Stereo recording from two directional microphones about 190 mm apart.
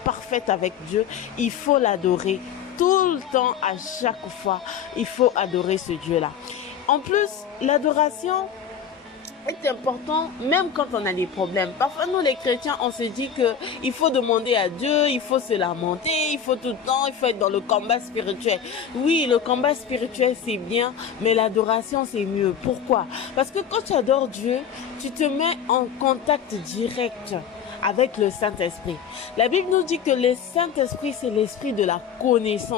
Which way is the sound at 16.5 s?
35° left (ahead or behind).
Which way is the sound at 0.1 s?
40° left (ahead or behind).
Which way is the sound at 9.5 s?
15° left (ahead or behind).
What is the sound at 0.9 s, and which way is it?
Speech, 40° left (ahead or behind).